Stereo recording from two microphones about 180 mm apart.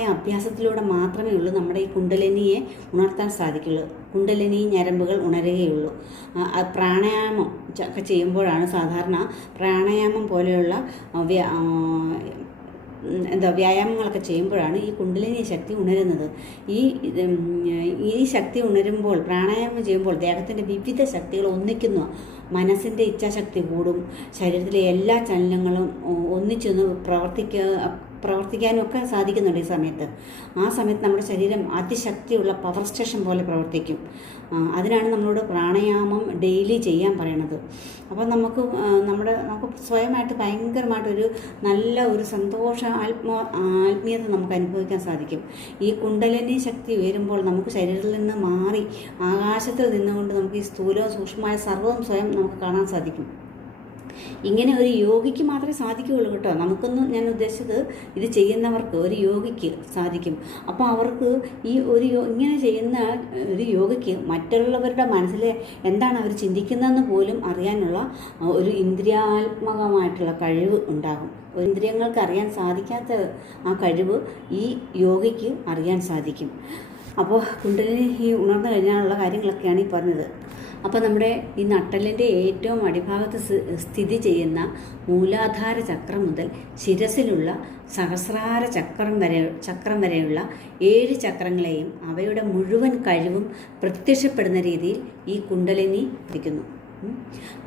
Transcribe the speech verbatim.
അഭ്യാസത്തിലൂടെ മാത്രമേ ഉള്ളൂ നമ്മുടെ ഈ കുണ്ടലിനിയെ ഉണർത്താൻ സാധിക്കുള്ളൂ. കുണ്ടലിനി ഞരമ്പുകൾ ഉണരുകയുള്ളൂ. പ്രാണായാമം ഒക്കെ ചെയ്യുമ്പോഴാണ് സാധാരണ പ്രാണായാമം പോലെയുള്ള എന്താ വ്യായാമങ്ങളൊക്കെ ചെയ്യുമ്പോഴാണ് ഈ കുണ്ടലിനി ശക്തി ഉണരുന്നത്. ഈ ഈ ശക്തി ഉണരുമ്പോൾ, പ്രാണായാമം ചെയ്യുമ്പോൾ ദേഹത്തിൻ്റെ വിവിധ ശക്തികൾ ഒന്നിക്കുന്നു. മനസ്സിൻ്റെ ഇച്ഛാശക്തി കൂടും. ശരീരത്തിലെ എല്ലാ ചലനങ്ങളും ഒന്നിച്ചൊന്ന് പ്രവർത്തിക്കുക പ്രവർത്തിക്കാനും ഒക്കെ സാധിക്കുന്നുണ്ട് ഈ സമയത്ത്. ആ സമയത്ത് നമ്മുടെ ശരീരം അതിശക്തിയുള്ള പവർ സ്റ്റേഷൻ പോലെ പ്രവർത്തിക്കും. അതിനാണ് നമ്മളോട് പ്രാണായാമം ഡെയിലി ചെയ്യാൻ പറയണത്. അപ്പോൾ നമുക്ക് നമ്മുടെ നമുക്ക് സ്വയമായിട്ട് ഭയങ്കരമായിട്ടൊരു നല്ല ഒരു സന്തോഷ ആത്മ ആത്മീയത നമുക്ക് അനുഭവിക്കാൻ സാധിക്കും. ഈ കുണ്ടലിനി ശക്തി ഉയരുമ്പോൾ നമുക്ക് ശരീരത്തിൽ നിന്ന് മാറി ആകാശത്തിൽ നിന്നുകൊണ്ട് നമുക്ക് ഈ സ്ഥൂലവും സൂക്ഷ്മമായ സർവ്വം സ്വയം നമുക്ക് കാണാൻ സാധിക്കും. ഇങ്ങനെ ഒരു യോഗിക്ക് മാത്രമേ സാധിക്കുകയുള്ളൂ കേട്ടോ. നമുക്കൊന്നും ഞാൻ ഉദ്ദേശിച്ചത് ഇത് ചെയ്യുന്നവർക്ക്, ഒരു യോഗിക്ക് സാധിക്കും. അപ്പോൾ അവർക്ക് ഈ ഒരു ഇങ്ങനെ ചെയ്യുന്ന ഒരു യോഗിക്ക് മറ്റുള്ളവരുടെ മനസ്സിലെ എന്താണ് അവർ ചിന്തിക്കുന്നതെന്ന് പോലും അറിയാനുള്ള ഒരു ഇന്ദ്രിയാത്മകമായിട്ടുള്ള കഴിവ് ഉണ്ടാകും. ഇന്ദ്രിയങ്ങൾക്ക് അറിയാൻ സാധിക്കാത്ത ആ കഴിവ് ഈ യോഗിക്ക് അറിയാൻ സാധിക്കും. അപ്പോൾ കുണ്ടലിനി ഈ ഉണർന്നു കഴിഞ്ഞാലുള്ള കാര്യങ്ങളൊക്കെയാണ് ഈ പറഞ്ഞത്. അപ്പോൾ നമ്മുടെ ഈ നട്ടെല്ലിൻ്റെ ഏറ്റവും അടിഭാഗത്ത് സ്ഥിതി ചെയ്യുന്ന മൂലാധാര ചക്രം മുതൽ ശിരസിലുള്ള സഹസ്രാര ചക്രം വരെ ചക്രം വരെയുള്ള ഏഴ് ചക്രങ്ങളെയും അവയുടെ മുഴുവൻ കഴിവും പ്രത്യക്ഷപ്പെടുന്ന രീതിയിൽ ഈ കുണ്ടലിനി ഇരിക്കുന്നു.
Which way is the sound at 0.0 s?
40° right (ahead or behind).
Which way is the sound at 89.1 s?
40° right (ahead or behind).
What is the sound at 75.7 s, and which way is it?
Speech, 35° right (ahead or behind).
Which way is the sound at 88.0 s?
55° right (ahead or behind).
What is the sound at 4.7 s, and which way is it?
A woman's voice, 40° right (ahead or behind).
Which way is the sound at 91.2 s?
60° right (ahead or behind).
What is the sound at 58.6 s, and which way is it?
Speech, 35° right (ahead or behind).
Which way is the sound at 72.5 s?
40° right (ahead or behind).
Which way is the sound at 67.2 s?
35° right (ahead or behind).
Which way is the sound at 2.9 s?
45° right (ahead or behind).